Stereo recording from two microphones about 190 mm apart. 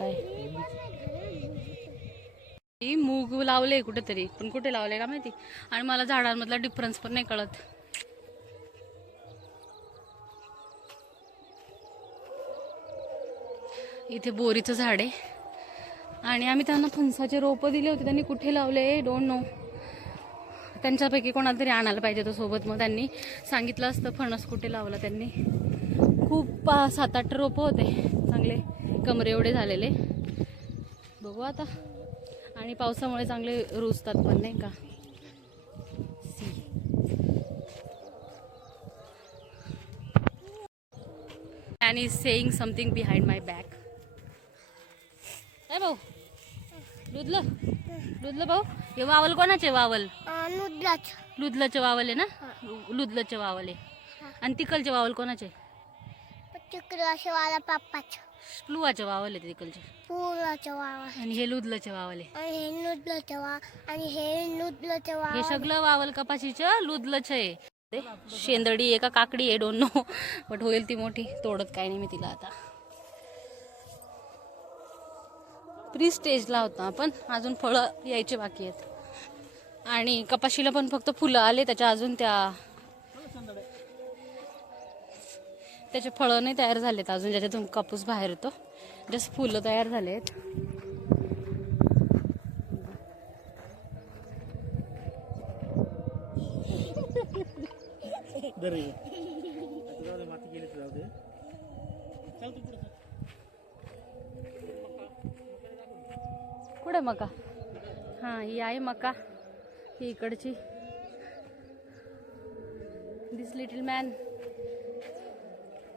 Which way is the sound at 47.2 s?
30° right (ahead or behind).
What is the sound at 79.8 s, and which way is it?
A woman's voice, 5° left (ahead or behind).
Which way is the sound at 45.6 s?
20° right (ahead or behind).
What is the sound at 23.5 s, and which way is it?
Speech, centre (ahead or behind).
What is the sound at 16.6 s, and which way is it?
Speech, 15° right (ahead or behind).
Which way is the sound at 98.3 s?
30° right (ahead or behind).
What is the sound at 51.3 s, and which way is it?
A woman's voice, 5° right (ahead or behind).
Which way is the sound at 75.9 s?
10° left (ahead or behind).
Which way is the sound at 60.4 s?
20° left (ahead or behind).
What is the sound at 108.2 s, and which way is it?
A woman's voice, 10° right (ahead or behind).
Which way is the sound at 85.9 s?
10° left (ahead or behind).